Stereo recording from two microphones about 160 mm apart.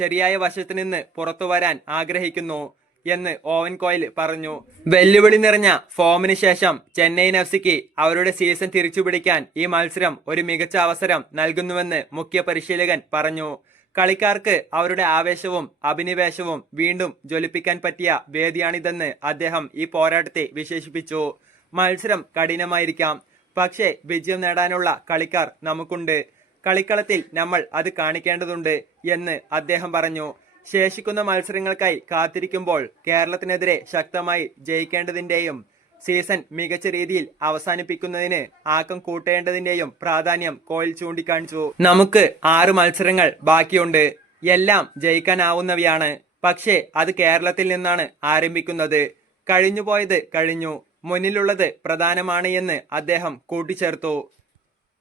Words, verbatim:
ശരിയായ വശത്ത് നിന്ന് പുറത്തു വരാൻ ആഗ്രഹിക്കുന്നു എന്ന് ഓവൻ കോയിൽ പറഞ്ഞു. വെല്ലുവിളി നിറഞ്ഞ ഫോമിന് ശേഷം ചെന്നൈയിൻ എഫ് സിക്ക് അവരുടെ സീസൺ തിരിച്ചുപിടിക്കാൻ ഈ മത്സരം ഒരു മികച്ച അവസരം നൽകുന്നുവെന്ന് മുഖ്യ പരിശീലകൻ പറഞ്ഞു. കളിക്കാർക്ക് അവരുടെ ആവേശവും അഭിനിവേശവും വീണ്ടും ജ്വലിപ്പിക്കാൻ പറ്റിയ വേദിയാണിതെന്ന് അദ്ദേഹം ഈ പോരാട്ടത്തെ വിശേഷിപ്പിച്ചു. മത്സരം കഠിനമായിരിക്കാം, പക്ഷേ വിജയം നേടാനുള്ള കളിക്കാർ നമുക്കുണ്ട്. കളിക്കളത്തിൽ നമ്മൾ അത് കാണിക്കേണ്ടതുണ്ട് എന്ന് അദ്ദേഹം പറഞ്ഞു. ശേഷിക്കുന്ന മത്സരങ്ങൾക്കായി കാത്തിരിക്കുമ്പോൾ കേരളത്തിനെതിരെ ശക്തമായി ജയിക്കേണ്ടതിന്റെയും സീസൺ മികച്ച രീതിയിൽ അവസാനിപ്പിക്കുന്നതിന് ആക്കം കൂട്ടേണ്ടതിന്റെയും പ്രാധാന്യം കോയിൽ ചൂണ്ടിക്കാണിച്ചു. നമുക്ക് ആറ് മത്സരങ്ങൾ ബാക്കിയുണ്ട്. എല്ലാം ജയിക്കാനാവുന്നവയാണ്. പക്ഷേ അത് കേരളത്തിൽ നിന്നാണ് ആരംഭിക്കുന്നത്. കഴിഞ്ഞുപോയത് കഴിഞ്ഞു, മുന്നിലുള്ളത് പ്രധാനമാണ് എന്ന് അദ്ദേഹം കൂട്ടിച്ചേർത്തു.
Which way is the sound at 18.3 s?
10° right (ahead or behind).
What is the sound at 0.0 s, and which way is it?
A man's voice, 10° right (ahead or behind).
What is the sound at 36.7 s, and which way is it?
Speech, 15° right (ahead or behind).